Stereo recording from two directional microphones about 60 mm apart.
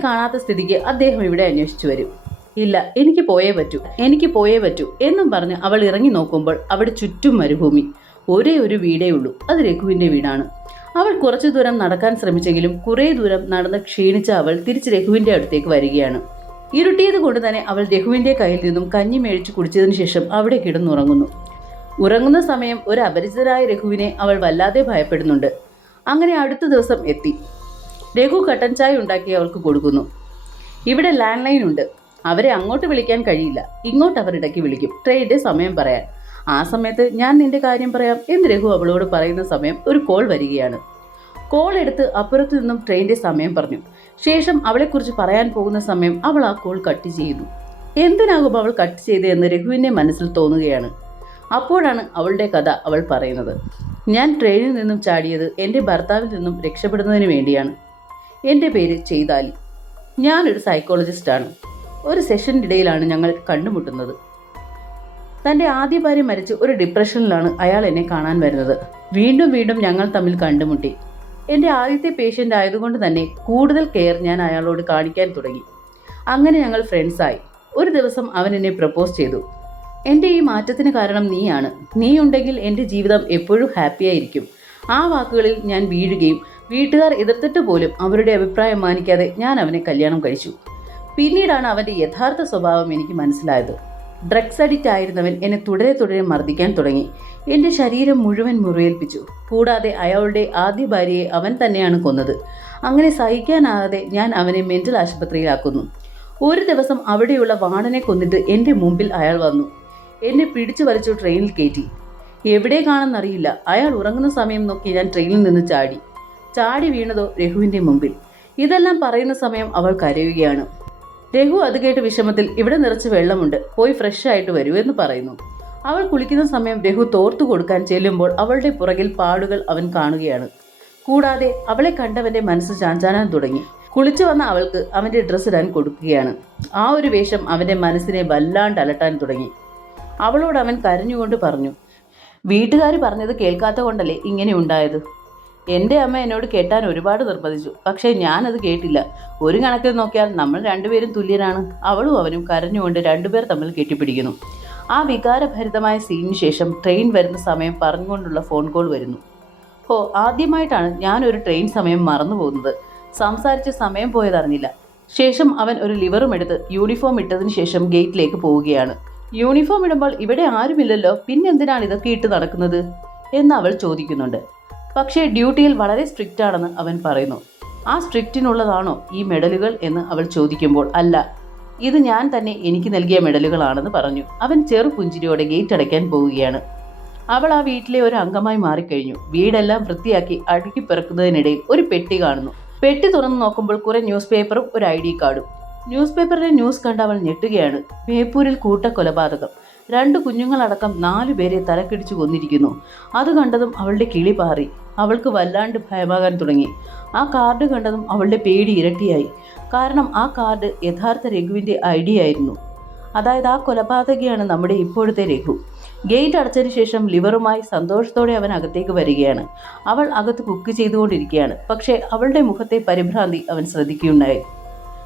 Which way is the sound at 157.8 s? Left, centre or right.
Centre.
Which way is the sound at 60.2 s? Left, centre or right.
Right.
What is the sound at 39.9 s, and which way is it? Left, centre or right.
A woman's voice, right.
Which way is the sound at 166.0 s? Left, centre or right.
Centre.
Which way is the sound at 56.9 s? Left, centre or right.
Right.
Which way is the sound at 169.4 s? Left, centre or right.
Centre.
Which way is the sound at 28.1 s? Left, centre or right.
Right.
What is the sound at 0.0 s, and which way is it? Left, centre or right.
A woman's voice, right.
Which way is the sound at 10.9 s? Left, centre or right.
Right.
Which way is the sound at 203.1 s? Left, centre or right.
Right.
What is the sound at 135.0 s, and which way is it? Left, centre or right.
Speech, right.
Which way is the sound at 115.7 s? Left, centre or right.
Right.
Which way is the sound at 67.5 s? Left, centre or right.
Right.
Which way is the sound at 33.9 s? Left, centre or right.
Right.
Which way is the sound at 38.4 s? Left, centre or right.
Right.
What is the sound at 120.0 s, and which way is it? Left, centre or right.
A woman's voice, right.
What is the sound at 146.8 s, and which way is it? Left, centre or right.
Speech, centre.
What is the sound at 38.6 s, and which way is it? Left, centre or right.
Speech, centre.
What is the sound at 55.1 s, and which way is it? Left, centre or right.
A woman's voice, right.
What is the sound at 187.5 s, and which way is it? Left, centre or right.
Speech, centre.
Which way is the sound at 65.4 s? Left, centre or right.
Right.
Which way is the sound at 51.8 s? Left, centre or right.
Right.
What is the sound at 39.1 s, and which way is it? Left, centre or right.
A woman's voice, right.